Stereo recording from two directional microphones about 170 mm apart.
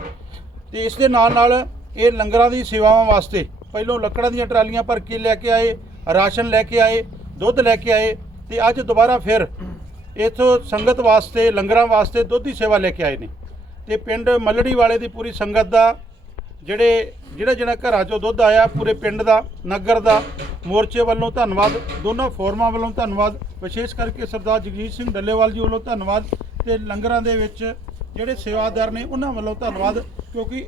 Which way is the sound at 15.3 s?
5° right (ahead or behind).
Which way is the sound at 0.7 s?
25° right (ahead or behind).